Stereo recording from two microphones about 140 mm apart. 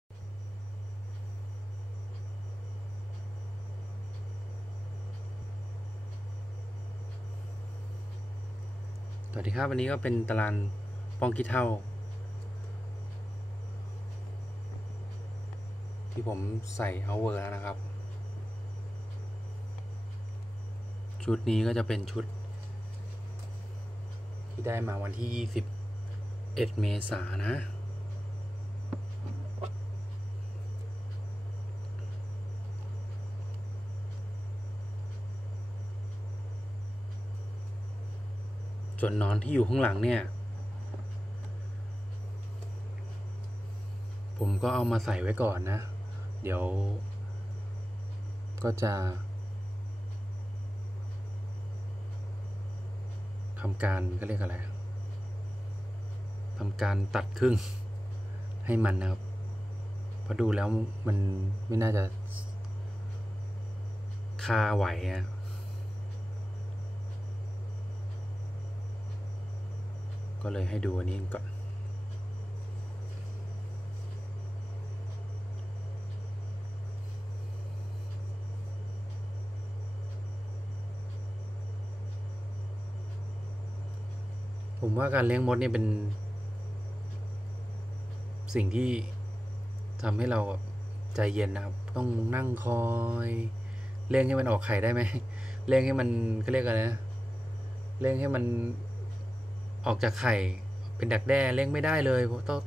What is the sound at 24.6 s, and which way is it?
Speech, 20° right (ahead or behind).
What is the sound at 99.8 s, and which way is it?
Speech, 5° right (ahead or behind).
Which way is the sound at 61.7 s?
20° right (ahead or behind).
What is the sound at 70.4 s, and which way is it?
Speech, 5° left (ahead or behind).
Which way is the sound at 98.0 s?
10° right (ahead or behind).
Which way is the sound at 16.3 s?
15° left (ahead or behind).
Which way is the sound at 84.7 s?
15° right (ahead or behind).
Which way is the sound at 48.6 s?
20° right (ahead or behind).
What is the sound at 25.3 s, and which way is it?
Speech, 5° right (ahead or behind).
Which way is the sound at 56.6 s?
Centre (ahead or behind).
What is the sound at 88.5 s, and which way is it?
Speech, 5° right (ahead or behind).